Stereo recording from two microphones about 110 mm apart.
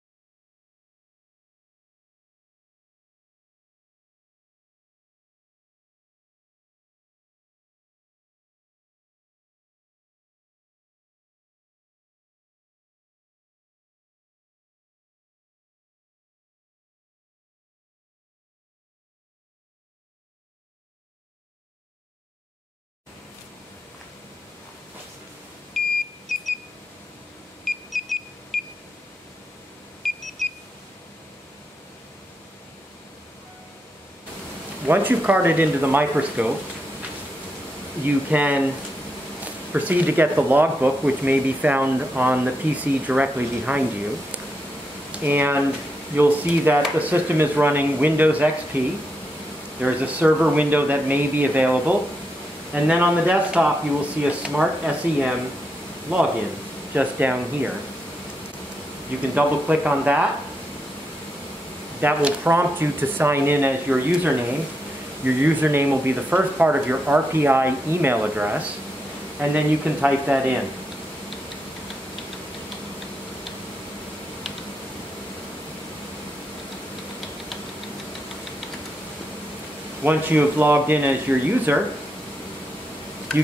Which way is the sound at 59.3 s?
10° right (ahead or behind).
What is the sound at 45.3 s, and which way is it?
Speech, 20° right (ahead or behind).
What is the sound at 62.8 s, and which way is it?
Speech, 20° right (ahead or behind).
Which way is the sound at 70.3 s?
15° right (ahead or behind).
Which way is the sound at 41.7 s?
15° right (ahead or behind).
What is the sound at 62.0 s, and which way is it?
Speech, 15° right (ahead or behind).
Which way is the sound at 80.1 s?
15° right (ahead or behind).